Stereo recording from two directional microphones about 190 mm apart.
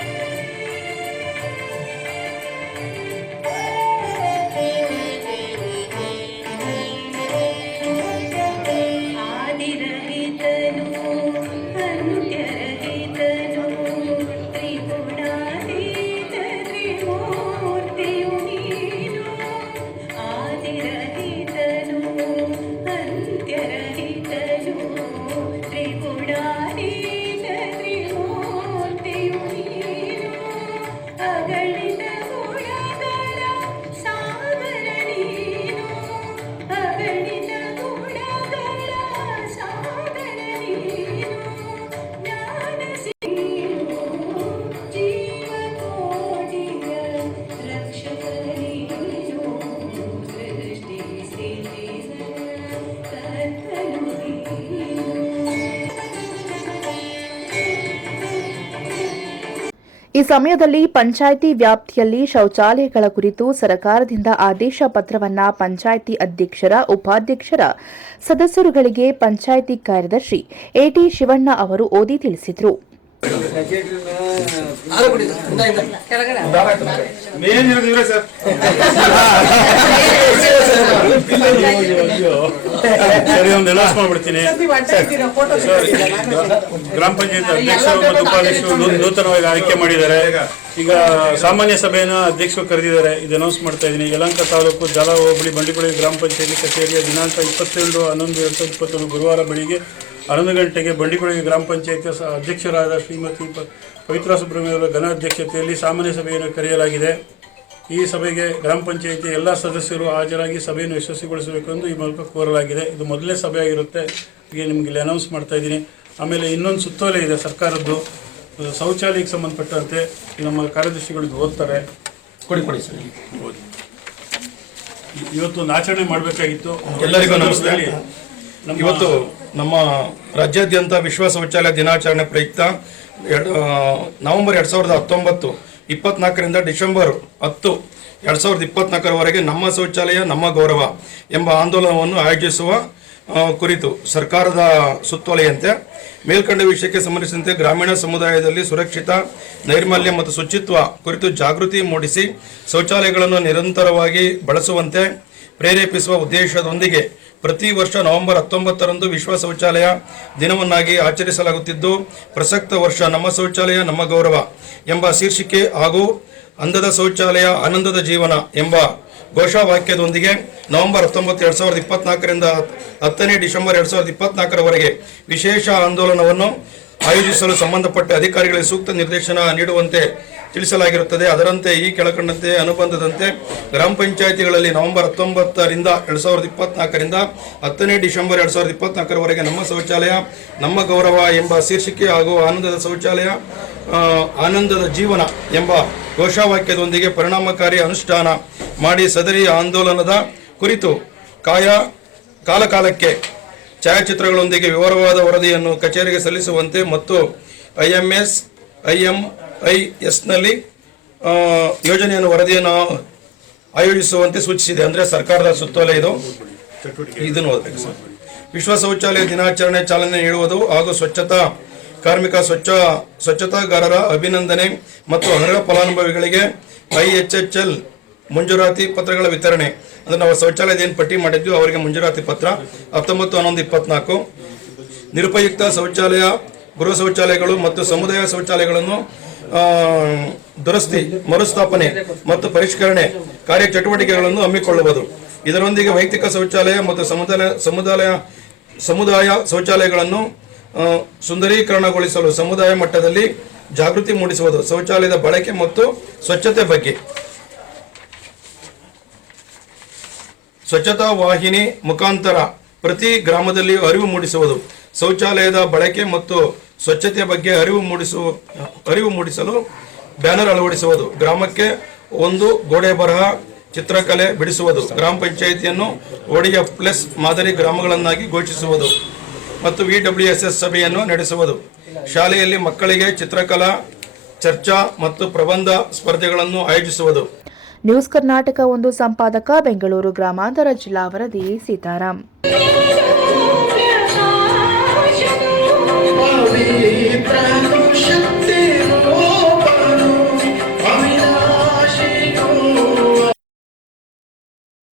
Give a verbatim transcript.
ಈ ಸಮಯದಲ್ಲಿ ಪಂಚಾಯಿತಿ ವ್ಯಾಪ್ತಿಯಲ್ಲಿ ಶೌಚಾಲಯಗಳ ಕುರಿತು ಸರ್ಕಾರದಿಂದ ಆದೇಶ ಪತ್ರವನ್ನ ಪಂಚಾಯಿತಿ ಅಧ್ಯಕ್ಷರ ಉಪಾಧ್ಯಕ್ಷರ ಸದಸ್ಯರುಗಳಿಗೆ ಪಂಚಾಯಿತಿ ಕಾರ್ಯದರ್ಶಿ ಎಟಿ ಶಿವಣ್ಣ ಅವರು ಓದಿ ತಿಳಿಸಿದರು. ಗ್ರಾಮ ಪಂಚಾಯತ್ ಅಧ್ಯಕ್ಷರು ಮತ್ತು ಉಪಾಧ್ಯಕ್ಷರು ನೂತನವಾಗಿ ಆಯ್ಕೆ ಮಾಡಿದ್ದಾರೆ. ಈಗ ಸಾಮಾನ್ಯ ಸಭೆಯನ್ನು ಅಧ್ಯಕ್ಷರು ಕರೆದಿದ್ದಾರೆ. ಇದು ಅನೌನ್ಸ್ ಮಾಡ್ತಾ ಇದ್ದೀನಿ. ಯಲಹಂಕ ತಾಲೂಕು ಜಲ ಹೋಬಳಿ ಬಂಡಿಪುಳಿ ಗ್ರಾಮ ಪಂಚಾಯತಿ ಕಚೇರಿಯ ದಿನಾಂಕ ಇಪ್ಪತ್ತೆರಡು ಹನ್ನೊಂದು ಎರಡ್ ಸಾವಿರದ ಇಪ್ಪತ್ತೊಂದು ಗುರುವಾರ ಬೆಳಿಗ್ಗೆ ಹನ್ನೊಂದು ಗಂಟೆಗೆ ಬಂಡಿಪುಳಿ ಗ್ರಾಮ ಪಂಚಾಯತಿ ಅಧ್ಯಕ್ಷರಾದ ಶ್ರೀಮತಿ ಪವಿತ್ರ ಸುಬ್ರಹ್ಮಣ್ಯ ಅವರ ಘನ ಅಧ್ಯಕ್ಷತೆಯಲ್ಲಿ ಸಾಮಾನ್ಯ ಸಭೆಯನ್ನು ಕರೆಯಲಾಗಿದೆ. ಈ ಸಭೆಗೆ ಗ್ರಾಮ ಪಂಚಾಯಿತಿ ಎಲ್ಲ ಸದಸ್ಯರು ಹಾಜರಾಗಿ ಸಭೆಯನ್ನು ಯಶಸ್ವಿಗೊಳಿಸಬೇಕೆಂದು ಈ ಮೂಲಕ ಕೋರಲಾಗಿದೆ. ಇದು ಮೊದಲನೇ ಸಭೆ ಆಗಿರುತ್ತೆ. ಈಗ ನಿಮಗೆ ಇಲ್ಲಿ ಅನೌನ್ಸ್ ಮಾಡ್ತಾ ಇದ್ದೀನಿ. ಆಮೇಲೆ ಇನ್ನೊಂದು ಸುತ್ತೋಲೆ ಇದೆ ಸರ್ಕಾರದ್ದು, ಶೌಚಾಲಯಕ್ಕೆ ಸಂಬಂಧಪಟ್ಟಂತೆ ನಮ್ಮ ಕಾರ್ಯದರ್ಶಿಗಳಿಗೆ ಓದ್ತಾರೆ. ಕೊಡಿ ಕೊಡಿ ಸರ್. ಇವತ್ತೊಂದು ಆಚರಣೆ ಮಾಡಬೇಕಾಗಿತ್ತು. ಎಲ್ಲರಿಗೂ ನಮಸ್ಕಾರ. ಇವತ್ತು ನಮ್ಮ ರಾಜ್ಯಾದ್ಯಂತ ವಿಶ್ವ ಶೌಚಾಲಯ ದಿನಾಚರಣೆ ಪ್ರಯುಕ್ತ ನವೆಂಬರ್ ಎರಡ್ ಸಾವಿರದ ಹತ್ತೊಂಬತ್ತು ಇಪ್ಪತ್ನಾಲ್ಕರಿಂದ ಡಿಸೆಂಬರ್ ಹತ್ತು ಎರಡ್ ಸಾವಿರದ ಇಪ್ಪತ್ನಾಲ್ಕರವರೆಗೆ ನಮ್ಮ ಶೌಚಾಲಯ ನಮ್ಮ ಗೌರವ ಎಂಬ ಆಂದೋಲನವನ್ನು ಆಯೋಜಿಸುವ ಕುರಿತು ಸರ್ಕಾರದ ಸುತ್ತೋಲೆಯಂತೆ ಮೇಲ್ಕಂಡ ವಿಷಯಕ್ಕೆ ಸಂಬಂಧಿಸಿದಂತೆ ಗ್ರಾಮೀಣ ಸಮುದಾಯದಲ್ಲಿ ಸುರಕ್ಷಿತ ನೈರ್ಮಲ್ಯ ಮತ್ತು ಶುಚಿತ್ವ ಕುರಿತು ಜಾಗೃತಿ ಮೂಡಿಸಿ ಶೌಚಾಲಯಗಳನ್ನು ನಿರಂತರವಾಗಿ ಬಳಸುವಂತೆ ಪ್ರೇರೇಪಿಸುವ ಉದ್ದೇಶದೊಂದಿಗೆ ಪ್ರತಿ ವರ್ಷ ನವೆಂಬರ್ ಹತ್ತೊಂಬತ್ತರಂದು ವಿಶ್ವ ಶೌಚಾಲಯ ದಿನವನ್ನಾಗಿ ಆಚರಿಸಲಾಗುತ್ತಿದ್ದು, ಪ್ರಸಕ್ತ ವರ್ಷ ನಮ್ಮ ಶೌಚಾಲಯ ನಮ್ಮ ಗೌರವ ಎಂಬ ಶೀರ್ಷಿಕೆ ಹಾಗೂ ಅಂದದ ಶೌಚಾಲಯ ಆನಂದದ ಜೀವನ ಎಂಬ ಘೋಷವಾಕ್ಯದೊಂದಿಗೆ ನವೆಂಬರ್ ಹತ್ತೊಂಬತ್ತು ಎರಡ್ ಸಾವಿರದ ಇಪ್ಪತ್ನಾಲ್ಕರಿಂದ ಹತ್ತನೇ ಡಿಸೆಂಬರ್ ಎರಡ್ ಸಾವಿರದ ಇಪ್ಪತ್ನಾಲ್ಕರವರೆಗೆ ವಿಶೇಷ ಆಂದೋಲನವನ್ನು ಆಯೋಜಿಸಲು ಸಂಬಂಧಪಟ್ಟ ಅಧಿಕಾರಿಗಳಿಗೆ ಸೂಕ್ತ ನಿರ್ದೇಶನ ನೀಡುವಂತೆ ತಿಳಿಸಲಾಗಿರುತ್ತದೆ. ಅದರಂತೆ ಈ ಕೆಳಕಂಡಂತೆ ಅನುಬಂಧದಂತೆ ಗ್ರಾಮ ಪಂಚಾಯಿತಿಗಳಲ್ಲಿ ನವೆಂಬರ್ ಹತ್ತೊಂಬತ್ತರಿಂದ ಎರಡ್ ಸಾವಿರದ ಇಪ್ಪತ್ನಾಲ್ಕರಿಂದ ಹತ್ತನೇ ಡಿಸೆಂಬರ್ ಎರಡ್ ಸಾವಿರದ ಇಪ್ಪತ್ನಾಲ್ಕರವರೆಗೆ ನಮ್ಮ ಶೌಚಾಲಯ ನಮ್ಮ ಗೌರವ ಎಂಬ ಶೀರ್ಷಿಕೆ ಹಾಗೂ ಆನಂದದ ಶೌಚಾಲಯ ಆನಂದದ ಜೀವನ ಎಂಬ ಘೋಷವಾಕ್ಯದೊಂದಿಗೆ ಪರಿಣಾಮಕಾರಿ ಅನುಷ್ಠಾನ ಮಾಡಿ ಸದರಿ ಆಂದೋಲನದ ಕುರಿತು ಕಾಯ ಕಾಲಕಾಲಕ್ಕೆ ಛಾಯಾಚಿತ್ರಗಳೊಂದಿಗೆ ವಿವರವಾದ ವರದಿಯನ್ನು ಕಚೇರಿಗೆ ಸಲ್ಲಿಸುವಂತೆ ಮತ್ತು I M S I M I ಎಸ್ನಲ್ಲಿ ಯೋಜನೆಯನ್ನು ವರದಿಯನ್ನು ಆಯೋಜಿಸುವಂತೆ ಸೂಚಿಸಿದೆ. ಅಂದರೆ ಸರ್ಕಾರದ ಸುತ್ತೋಲೆ ಇದು ಇದನ್ನು ಓದಬೇಕು ಸರ್. ವಿಶ್ವ ಶೌಚಾಲಯ ದಿನಾಚರಣೆ ಚಾಲನೆ ನೀಡುವುದು ಹಾಗೂ ಸ್ವಚ್ಛತಾ ಕಾರ್ಮಿಕ ಸ್ವಚ್ಛ ಸ್ವಚ್ಛತಾಗಾರರ ಅಭಿನಂದನೆ ಮತ್ತು ಅರ್ಹ ಫಲಾನುಭವಿಗಳಿಗೆ ಐ ಎಚ್ ಎಚ್ ಎಲ್ ಮಂಜೂರಾತಿ ಪತ್ರಗಳ ವಿತರಣೆ. ಅಂದರೆ ನಾವು ಶೌಚಾಲಯದ ಏನು ಪಟ್ಟಿ ಮಾಡಿದ್ವಿ ಅವರಿಗೆ ಮಂಜೂರಾತಿ ಪತ್ರ ಹತ್ತೊಂಬತ್ತು ಹನ್ನೊಂದು ಇಪ್ಪತ್ನಾಲ್ಕು. ನಿರುಪಯುಕ್ತ ಶೌಚಾಲಯ ಗೃಹ ಶೌಚಾಲಯಗಳು ಮತ್ತು ಸಮುದಾಯ ಶೌಚಾಲಯಗಳನ್ನು ದುರಸ್ತಿ ಮರುಸ್ಥಾಪನೆ ಮತ್ತು ಪರಿಷ್ಕರಣೆ ಕಾರ್ಯಚಟುವಟಿಕೆಗಳನ್ನು ಹಮ್ಮಿಕೊಳ್ಳುವುದು. ಇದರೊಂದಿಗೆ ವೈಯಕ್ತಿಕ ಶೌಚಾಲಯ ಮತ್ತು ಸಮುದಾಯ ಸಮುದಾಯ ಸಮುದಾಯ ಶೌಚಾಲಯಗಳನ್ನು ಸುಂದರೀಕರಣಗೊಳಿಸಲು ಸಮುದಾಯ ಮಟ್ಟದಲ್ಲಿ ಜಾಗೃತಿ ಮೂಡಿಸುವುದು. ಶೌಚಾಲಯದ ಬಳಕೆ ಮತ್ತು ಸ್ವಚ್ಛತೆ ಬಗ್ಗೆ ಸ್ವಚ್ಛತಾ ವಾಹಿನಿ ಮುಖಾಂತರ ಪ್ರತಿ ಗ್ರಾಮದಲ್ಲಿ ಅರಿವು ಮೂಡಿಸುವುದು. ಶೌಚಾಲಯದ ಬಳಕೆ ಮತ್ತು ಸ್ವಚ್ಛತೆಯ ಬಗ್ಗೆ ಅರಿವು ಮೂಡಿಸುವ ಅರಿವು ಮೂಡಿಸಲು ಬ್ಯಾನರ್ ಅಳವಡಿಸುವುದು. ಗ್ರಾಮಕ್ಕೆ ಒಂದು ಗೋಡೆ ಬರಹ ಚಿತ್ರಕಲೆ ಬಿಡಿಸುವುದು. ಗ್ರಾಮ ಪಂಚಾಯಿತಿಯನ್ನು ಒಡಿಎಫ್ ಪ್ಲಸ್ ಮಾದರಿ ಗ್ರಾಮಗಳನ್ನಾಗಿ ಘೋಷಿಸುವುದು ಮತ್ತು ವಿ ಡಬ್ಲ್ಯೂ ಎಸ್ ಎಸ್ ಸಭೆಯನ್ನು ನಡೆಸುವುದು. ಶಾಲೆಯಲ್ಲಿ ಮಕ್ಕಳಿಗೆ ಚಿತ್ರಕಲಾ ಚರ್ಚಾ ಮತ್ತು ಪ್ರಬಂಧ ಸ್ಪರ್ಧೆಗಳನ್ನು ಆಯೋಜಿಸುವುದು. ನ್ಯೂಸ್ ಕರ್ನಾಟಕ ಒಂದು ಸಂಪಾದಕ, ಬೆಂಗಳೂರು ಗ್ರಾಮಾಂತರ ಜಿಲ್ಲಾ ವರದಿ ಸೀತಾರಾಮ್.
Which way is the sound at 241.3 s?
15° right (ahead or behind).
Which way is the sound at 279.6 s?
Centre (ahead or behind).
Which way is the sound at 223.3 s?
10° left (ahead or behind).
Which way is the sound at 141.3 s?
5° left (ahead or behind).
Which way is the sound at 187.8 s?
40° right (ahead or behind).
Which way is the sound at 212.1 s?
10° left (ahead or behind).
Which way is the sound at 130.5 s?
5° left (ahead or behind).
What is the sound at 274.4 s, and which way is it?
A man's voice, 10° right (ahead or behind).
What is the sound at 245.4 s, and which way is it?
A man's voice, 10° right (ahead or behind).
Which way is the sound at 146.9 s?
10° right (ahead or behind).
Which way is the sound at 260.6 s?
10° right (ahead or behind).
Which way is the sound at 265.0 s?
10° right (ahead or behind).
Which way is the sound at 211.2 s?
10° left (ahead or behind).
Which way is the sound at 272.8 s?
10° right (ahead or behind).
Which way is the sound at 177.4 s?
5° left (ahead or behind).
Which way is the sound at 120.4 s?
35° right (ahead or behind).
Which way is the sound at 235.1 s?
5° right (ahead or behind).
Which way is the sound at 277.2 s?
5° right (ahead or behind).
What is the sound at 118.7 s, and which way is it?
Speech, 40° right (ahead or behind).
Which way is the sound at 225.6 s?
10° left (ahead or behind).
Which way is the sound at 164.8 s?
5° left (ahead or behind).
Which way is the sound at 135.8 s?
10° left (ahead or behind).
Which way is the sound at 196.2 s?
35° right (ahead or behind).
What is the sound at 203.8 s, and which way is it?
A man's voice, 5° left (ahead or behind).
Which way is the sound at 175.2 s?
20° left (ahead or behind).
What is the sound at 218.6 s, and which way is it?
A man's voice, 10° left (ahead or behind).